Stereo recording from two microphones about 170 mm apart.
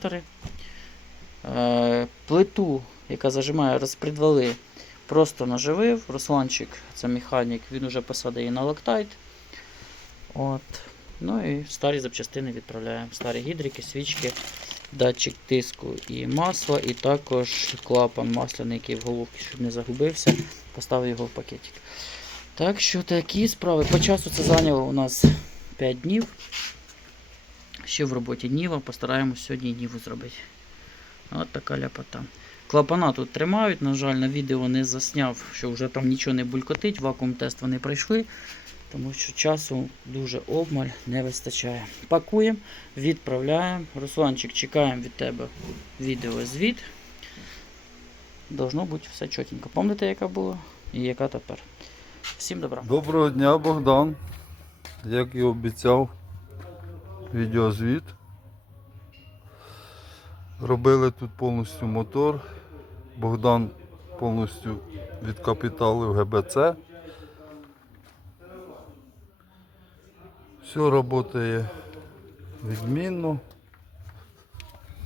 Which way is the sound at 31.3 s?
10° left (ahead or behind).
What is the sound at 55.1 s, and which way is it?
Speech, 5° right (ahead or behind).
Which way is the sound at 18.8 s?
5° right (ahead or behind).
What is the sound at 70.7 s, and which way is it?
Speech, 5° right (ahead or behind).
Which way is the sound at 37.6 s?
15° right (ahead or behind).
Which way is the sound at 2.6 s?
10° left (ahead or behind).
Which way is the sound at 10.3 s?
25° left (ahead or behind).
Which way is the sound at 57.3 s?
5° right (ahead or behind).